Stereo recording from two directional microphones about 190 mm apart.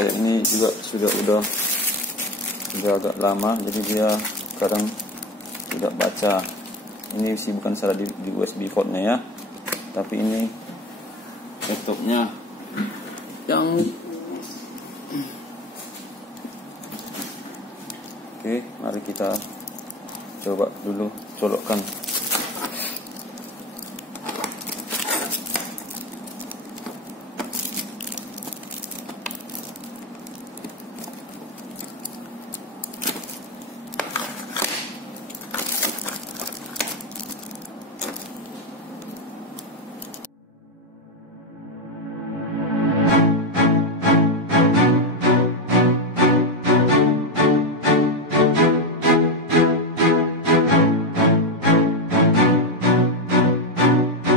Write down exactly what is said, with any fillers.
Ini juga sudah udah sudah agak lama, jadi dia sekarang tidak baca. Ini sih bukan salah di, di U S B port-nya ya, tapi ini laptopnya yang oke, mari kita coba dulu colokkan.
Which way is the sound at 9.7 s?
10° left (ahead or behind).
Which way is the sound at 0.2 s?
20° left (ahead or behind).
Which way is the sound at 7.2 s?
15° left (ahead or behind).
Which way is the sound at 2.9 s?
10° left (ahead or behind).